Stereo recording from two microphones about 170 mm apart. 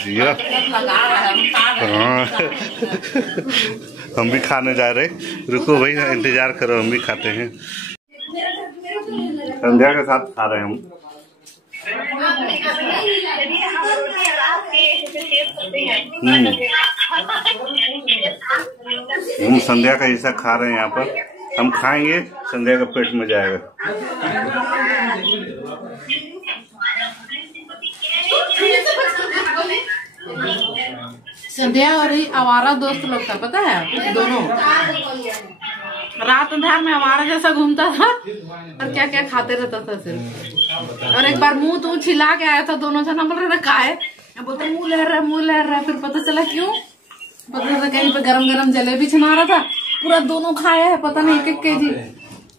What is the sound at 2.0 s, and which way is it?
A man's voice, 20° left (ahead or behind).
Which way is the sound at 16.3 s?
Centre (ahead or behind).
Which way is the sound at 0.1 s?
15° left (ahead or behind).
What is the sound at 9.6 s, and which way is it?
A man's voice, 10° left (ahead or behind).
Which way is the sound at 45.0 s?
10° left (ahead or behind).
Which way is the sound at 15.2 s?
5° right (ahead or behind).